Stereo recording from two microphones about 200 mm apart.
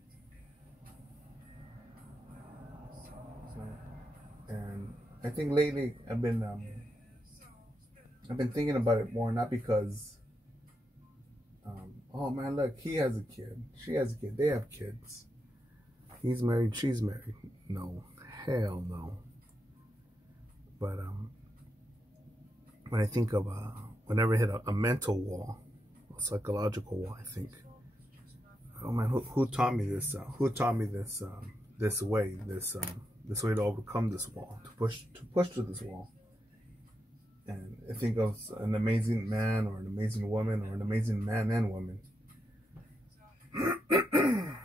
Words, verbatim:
So, and I think lately I've been um, I've been thinking about it more, not because um, oh man, look, he has a kid, she has a kid, they have kids, he's married, she's married. No, hell no. But um, when I think of uh, whenever I hit a, a mental wall, a psychological wall, I think, oh man, who, who taught me this? Uh, who taught me this? Um, this way, this um, this way to overcome this wall, to push, to push through this wall. And I think of an amazing man, or an amazing woman, or an amazing man and woman.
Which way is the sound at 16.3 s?
20° right (ahead or behind).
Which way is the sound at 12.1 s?
25° right (ahead or behind).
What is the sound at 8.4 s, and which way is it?
Speech, 15° right (ahead or behind).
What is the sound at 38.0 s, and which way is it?
Speech, 15° right (ahead or behind).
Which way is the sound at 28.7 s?
15° right (ahead or behind).